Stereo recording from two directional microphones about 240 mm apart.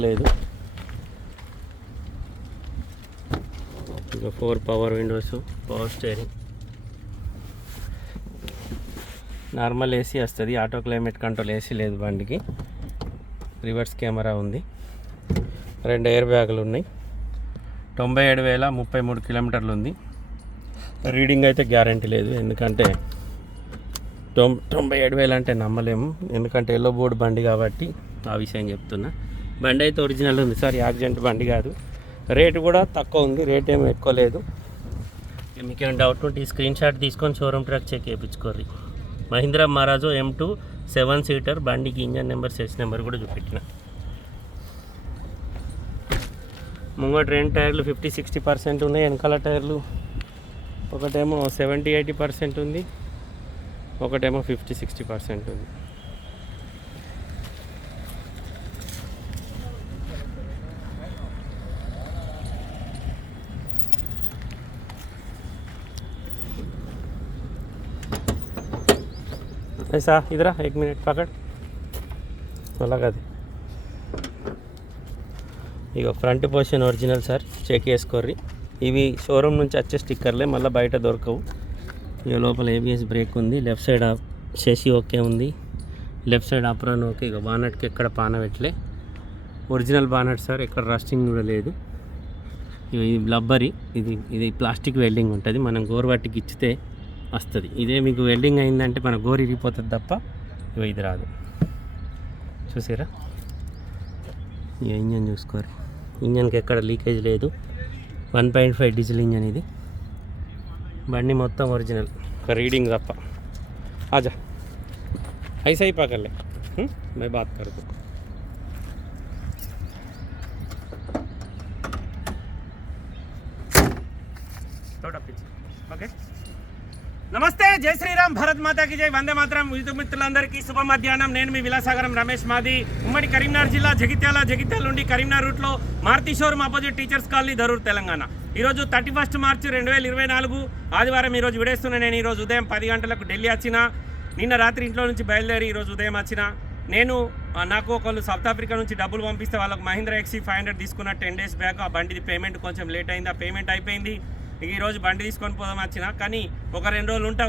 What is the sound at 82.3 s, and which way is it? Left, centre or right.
Speech, centre.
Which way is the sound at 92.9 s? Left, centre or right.
Centre.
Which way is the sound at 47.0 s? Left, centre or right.
Centre.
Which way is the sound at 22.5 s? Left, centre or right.
Centre.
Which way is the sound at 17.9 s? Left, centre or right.
Centre.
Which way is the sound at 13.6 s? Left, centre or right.
Centre.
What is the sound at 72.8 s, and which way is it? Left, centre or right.
Speech, centre.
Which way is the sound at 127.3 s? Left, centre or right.
Centre.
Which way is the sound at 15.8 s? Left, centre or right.
Centre.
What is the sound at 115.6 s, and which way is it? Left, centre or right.
Speech, right.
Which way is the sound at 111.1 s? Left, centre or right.
Centre.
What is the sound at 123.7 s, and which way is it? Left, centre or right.
Vehicle, centre.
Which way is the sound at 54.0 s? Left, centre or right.
Centre.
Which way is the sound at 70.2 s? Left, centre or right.
Left.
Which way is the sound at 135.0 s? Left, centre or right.
Centre.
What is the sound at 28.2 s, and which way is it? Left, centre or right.
Speech, centre.